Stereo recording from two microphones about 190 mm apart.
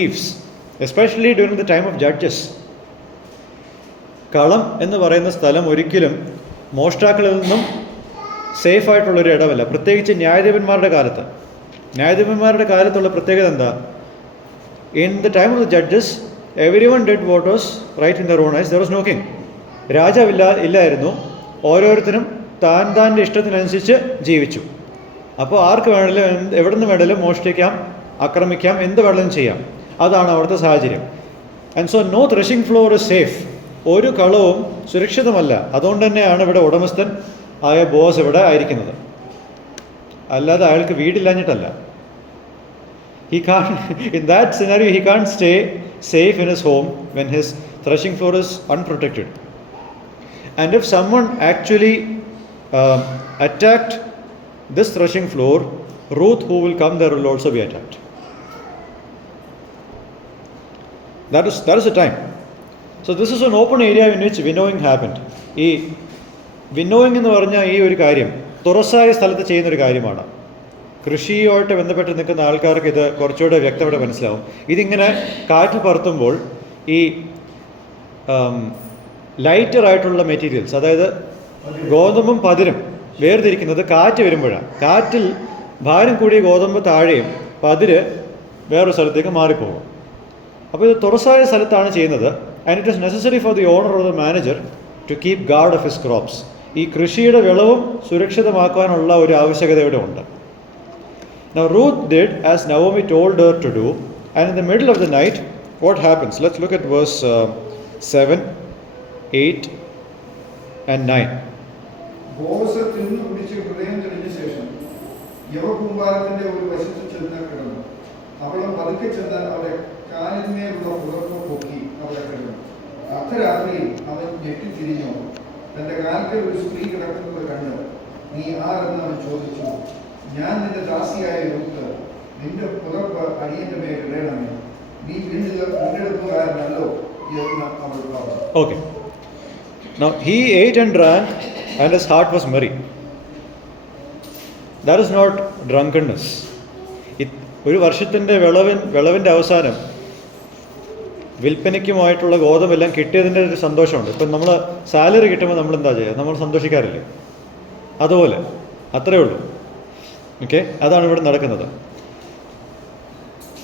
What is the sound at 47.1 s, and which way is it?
A man's voice, 35° left (ahead or behind).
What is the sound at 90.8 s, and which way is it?
Speech, 35° left (ahead or behind).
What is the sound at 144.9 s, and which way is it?
A man's voice, 35° left (ahead or behind).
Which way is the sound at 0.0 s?
35° left (ahead or behind).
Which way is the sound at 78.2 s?
35° left (ahead or behind).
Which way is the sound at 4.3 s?
35° left (ahead or behind).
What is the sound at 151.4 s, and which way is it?
A man's voice, 35° left (ahead or behind).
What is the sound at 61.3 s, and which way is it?
A man's voice, 35° left (ahead or behind).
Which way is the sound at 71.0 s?
35° left (ahead or behind).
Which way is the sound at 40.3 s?
35° left (ahead or behind).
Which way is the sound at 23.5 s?
35° left (ahead or behind).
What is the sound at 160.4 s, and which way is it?
A man's voice, 45° left (ahead or behind).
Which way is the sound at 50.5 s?
35° left (ahead or behind).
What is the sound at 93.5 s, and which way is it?
Speech, 35° left (ahead or behind).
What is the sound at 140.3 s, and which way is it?
A man's voice, 40° left (ahead or behind).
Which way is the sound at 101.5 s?
35° left (ahead or behind).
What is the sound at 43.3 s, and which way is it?
Speech, 35° left (ahead or behind).